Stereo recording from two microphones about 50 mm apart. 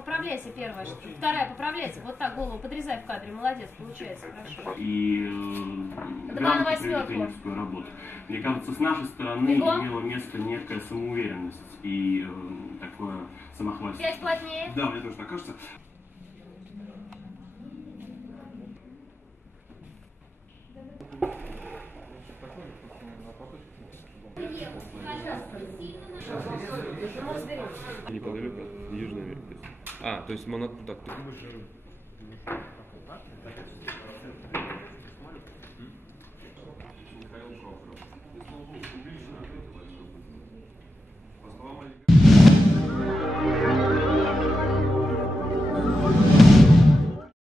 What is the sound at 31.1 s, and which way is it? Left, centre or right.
Speech, left.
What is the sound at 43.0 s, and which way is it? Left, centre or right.
Music, centre.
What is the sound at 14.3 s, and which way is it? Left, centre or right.
A man's voice, left.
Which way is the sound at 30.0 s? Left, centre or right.
Centre.